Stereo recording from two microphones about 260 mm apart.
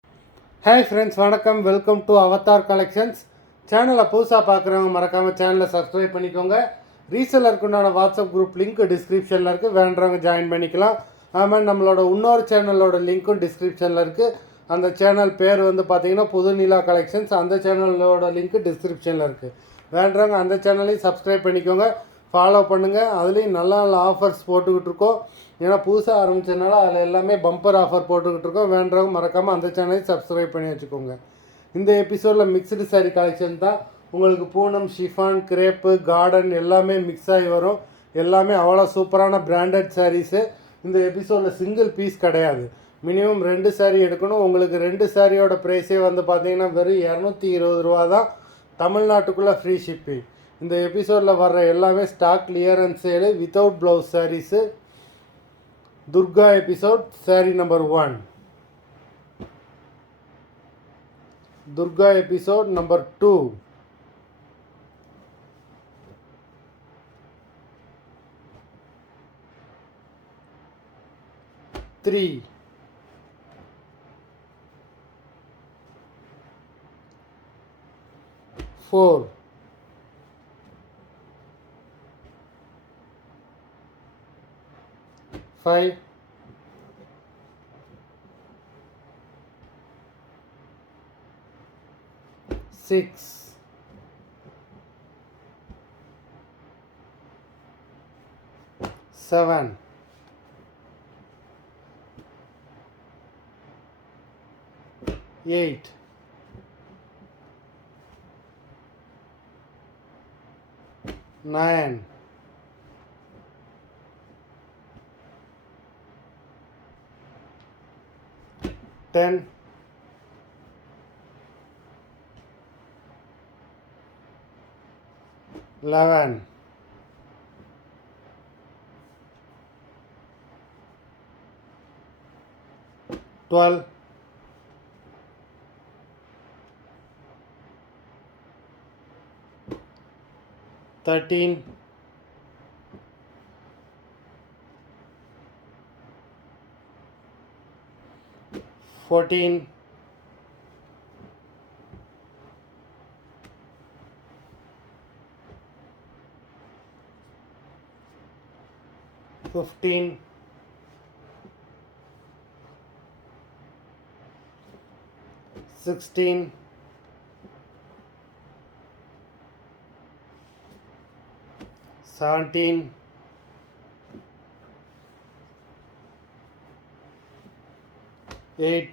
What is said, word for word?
Hi friends, வணக்கம். Welcome to Avatar collections. சேனலை புதுசாக பார்க்குறவங்க மறக்காமல் சேனலை சப்ஸ்கிரைப் பண்ணிக்கோங்க. ரீசெல்லருக்கு உண்டான வாட்ஸ்அப் குரூப் லிங்க் டிஸ்கிரிப்ஷனில் இருக்குது, வேண்டுறவங்க ஜாயின் பண்ணிக்கலாம். அதுமாதிரி நம்மளோட இன்னொரு சேனலோட லிங்க்கும் டிஸ்கிரிப்ஷனில் இருக்குது. அந்த சேனல் பேர் வந்து பார்த்திங்கன்னா புதுநிலா கலெக்ஷன்ஸ். அந்த சேனலோட லிங்க்கு டிஸ்கிரிப்ஷனில் இருக்குது, வேண்டுறவங்க அந்த சேனலையும் சப்ஸ்கிரைப் பண்ணிக்கோங்க, ஃபாலோ பண்ணுங்கள். அதுலேயும் நல்ல நல்ல ஆஃபர்ஸ் போட்டுக்கிட்டு இருக்கோம். ஏன்னா புதுசாக ஆரம்பித்ததுனால அதில் எல்லாமே பம்பர் ஆஃபர் போட்டுக்கிட்டு இருக்கோம். வேண்டுறவங்க மறக்காமல் அந்த சேனலையும் சப்ஸ்கிரைப் பண்ணி வச்சுக்கோங்க. இந்த எபிசோடில் மிக்சடு சாரீ கலெக்ஷன் தான். உங்களுக்கு பூனம், ஷிஃபான், கிரேப்பு, கார்டன் எல்லாமே மிக்ஸ் ஆகி வரும். எல்லாமே அவ்வளோ சூப்பரான பிராண்டட் சாரீஸு. இந்த எபிசோடில் சிங்கிள் பீஸ் கிடையாது, மினிமம் ரெண்டு சாரீ எடுக்கணும். உங்களுக்கு ரெண்டு சாரியோட ப்ரைஸே வந்து பார்த்திங்கன்னா வெறும் இரநூத்தி இருபது ரூபா தான். தமிழ்நாட்டுக்குள்ளே ஃப்ரீ ஷிப்பிங். இந்த எபிசோடில் வர்ற எல்லாமே stock clearance சேலு without blouse sarees. Durga episode sari number one, Durga episode number two, three, four, five, six, seven, eight, nine, ten, eleven, twelve, thirteen, fourteen, fifteen, sixteen, seventeen, eighteen,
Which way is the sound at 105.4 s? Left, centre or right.
Centre.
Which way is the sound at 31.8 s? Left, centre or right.
Centre.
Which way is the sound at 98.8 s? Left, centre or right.
Centre.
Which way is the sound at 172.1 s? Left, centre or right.
Centre.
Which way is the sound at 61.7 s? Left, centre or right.
Centre.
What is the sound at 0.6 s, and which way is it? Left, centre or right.
Speech, centre.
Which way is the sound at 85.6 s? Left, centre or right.
Centre.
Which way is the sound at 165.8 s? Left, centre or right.
Centre.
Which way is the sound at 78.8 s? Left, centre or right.
Centre.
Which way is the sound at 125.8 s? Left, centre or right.
Centre.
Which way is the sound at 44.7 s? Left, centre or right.
Centre.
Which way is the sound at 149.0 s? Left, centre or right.
Centre.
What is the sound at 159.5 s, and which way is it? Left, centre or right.
Speech, centre.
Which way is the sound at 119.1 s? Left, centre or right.
Centre.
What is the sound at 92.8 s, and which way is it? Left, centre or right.
Speech, centre.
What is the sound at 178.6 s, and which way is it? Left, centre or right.
Speech, centre.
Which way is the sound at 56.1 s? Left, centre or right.
Centre.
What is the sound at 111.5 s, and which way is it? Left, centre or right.
Speech, centre.